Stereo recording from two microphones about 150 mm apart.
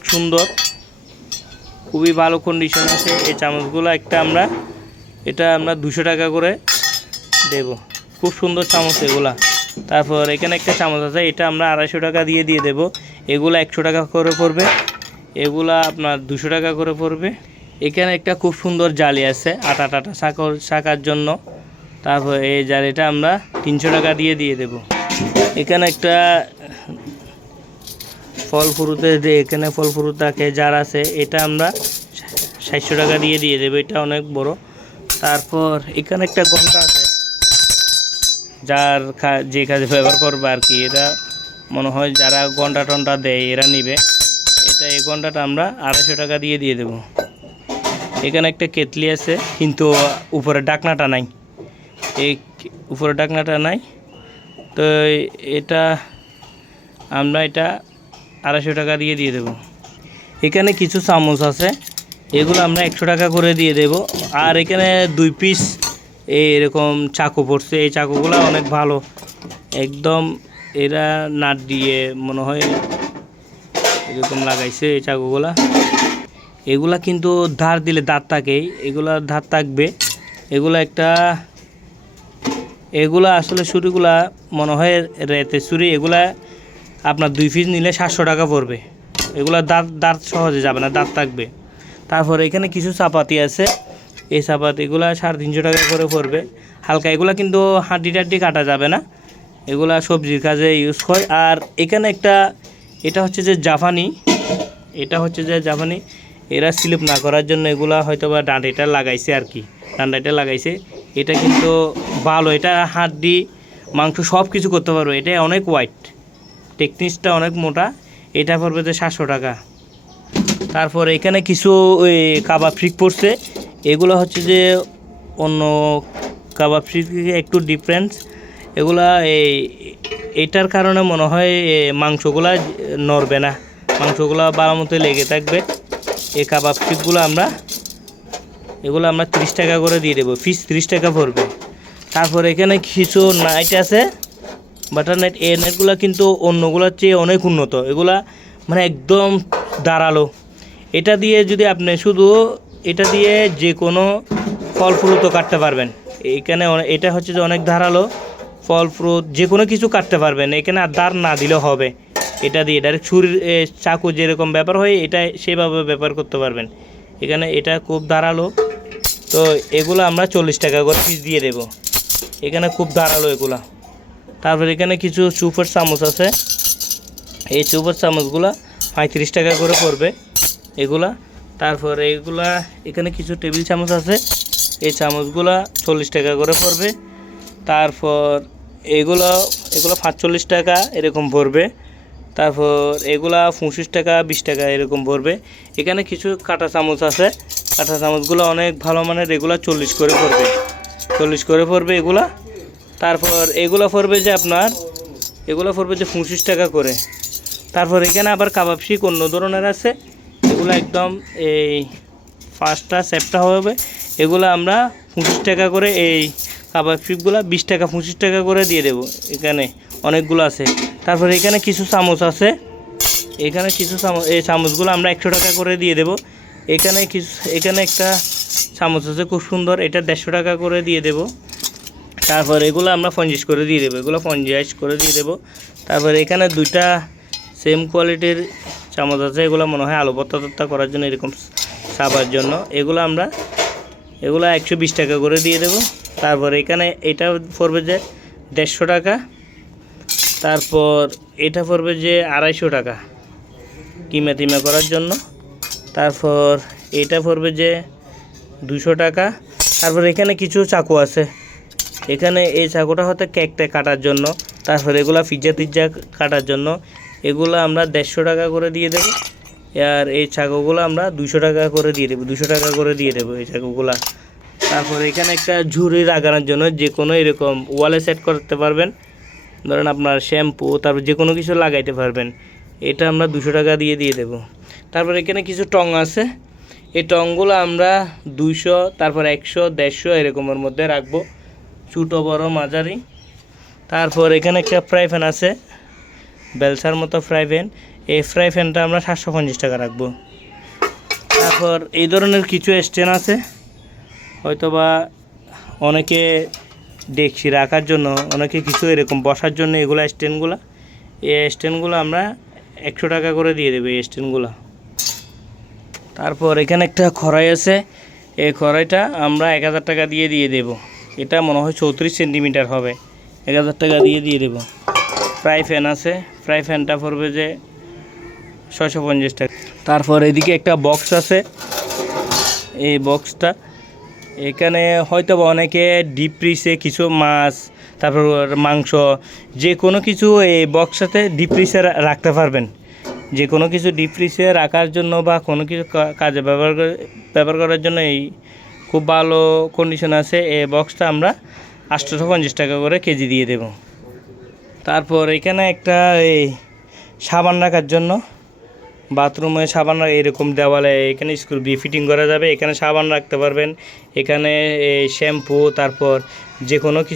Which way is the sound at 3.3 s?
10° right (ahead or behind).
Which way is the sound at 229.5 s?
10° right (ahead or behind).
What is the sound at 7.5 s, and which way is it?
Speech, 15° right (ahead or behind).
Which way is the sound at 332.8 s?
15° right (ahead or behind).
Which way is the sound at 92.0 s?
25° right (ahead or behind).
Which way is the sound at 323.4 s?
25° right (ahead or behind).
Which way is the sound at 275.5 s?
30° right (ahead or behind).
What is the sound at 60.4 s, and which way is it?
Speech, 15° right (ahead or behind).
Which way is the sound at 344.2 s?
25° right (ahead or behind).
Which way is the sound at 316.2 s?
10° right (ahead or behind).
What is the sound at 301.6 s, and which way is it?
Speech, 15° right (ahead or behind).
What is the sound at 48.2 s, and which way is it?
Speech, 5° right (ahead or behind).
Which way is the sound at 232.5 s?
Centre (ahead or behind).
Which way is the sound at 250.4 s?
35° right (ahead or behind).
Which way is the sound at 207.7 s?
15° right (ahead or behind).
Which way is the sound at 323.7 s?
40° right (ahead or behind).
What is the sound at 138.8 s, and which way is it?
Speech, centre (ahead or behind).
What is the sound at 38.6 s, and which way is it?
Speech, 10° right (ahead or behind).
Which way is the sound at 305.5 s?
30° right (ahead or behind).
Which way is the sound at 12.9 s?
5° right (ahead or behind).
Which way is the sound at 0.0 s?
5° right (ahead or behind).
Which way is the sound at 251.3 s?
10° right (ahead or behind).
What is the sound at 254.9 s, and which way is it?
A man's voice, 25° right (ahead or behind).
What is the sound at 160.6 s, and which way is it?
Speech, 5° right (ahead or behind).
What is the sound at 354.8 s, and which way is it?
A man's voice, 5° right (ahead or behind).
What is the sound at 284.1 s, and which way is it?
Speech, 5° left (ahead or behind).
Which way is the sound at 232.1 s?
15° right (ahead or behind).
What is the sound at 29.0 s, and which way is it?
Speech, 20° right (ahead or behind).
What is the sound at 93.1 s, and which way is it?
Speech, centre (ahead or behind).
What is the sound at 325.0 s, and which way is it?
Cutlery, 25° right (ahead or behind).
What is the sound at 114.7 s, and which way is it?
Speech, 10° right (ahead or behind).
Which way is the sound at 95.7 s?
5° left (ahead or behind).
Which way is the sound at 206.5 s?
5° left (ahead or behind).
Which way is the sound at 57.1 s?
5° right (ahead or behind).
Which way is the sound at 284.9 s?
10° right (ahead or behind).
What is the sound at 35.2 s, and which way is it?
Speech, 20° right (ahead or behind).